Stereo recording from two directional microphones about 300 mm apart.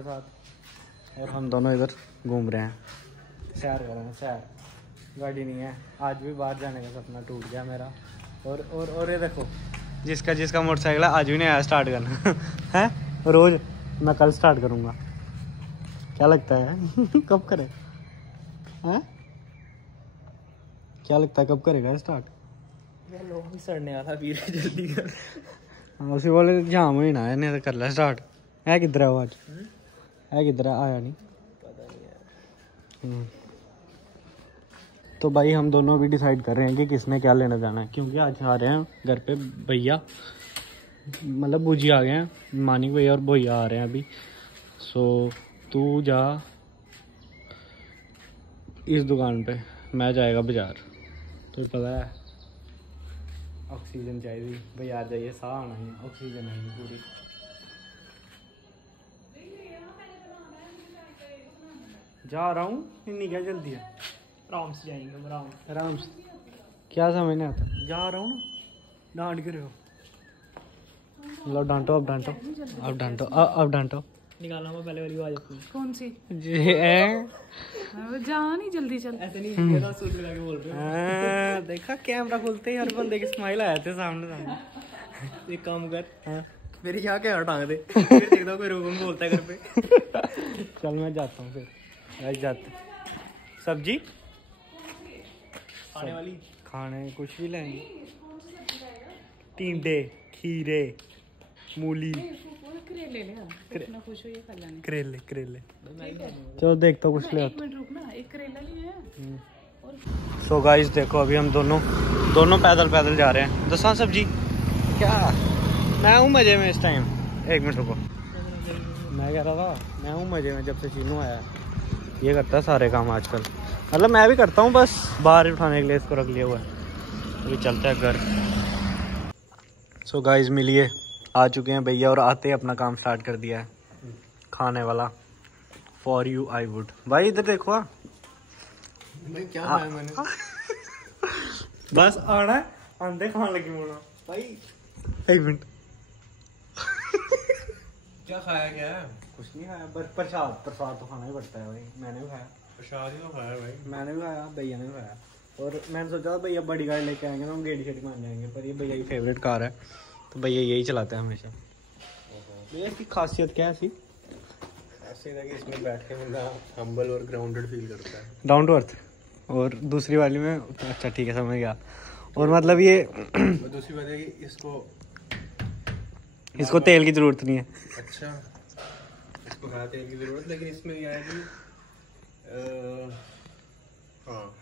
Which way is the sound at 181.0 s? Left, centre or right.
Centre.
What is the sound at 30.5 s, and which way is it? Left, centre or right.
Speech, centre.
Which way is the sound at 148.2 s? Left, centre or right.
Right.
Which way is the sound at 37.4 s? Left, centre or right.
Centre.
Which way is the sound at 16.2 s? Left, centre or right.
Left.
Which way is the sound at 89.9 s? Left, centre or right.
Centre.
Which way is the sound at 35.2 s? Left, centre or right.
Centre.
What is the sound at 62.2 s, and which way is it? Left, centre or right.
Speech, centre.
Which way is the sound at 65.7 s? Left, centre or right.
Centre.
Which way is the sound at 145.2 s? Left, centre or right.
Centre.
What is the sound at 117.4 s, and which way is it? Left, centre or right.
Speech, centre.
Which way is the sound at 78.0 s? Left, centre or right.
Centre.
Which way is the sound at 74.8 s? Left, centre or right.
Centre.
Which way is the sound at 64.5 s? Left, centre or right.
Centre.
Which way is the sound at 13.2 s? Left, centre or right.
Centre.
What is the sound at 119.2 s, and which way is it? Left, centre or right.
Speech, left.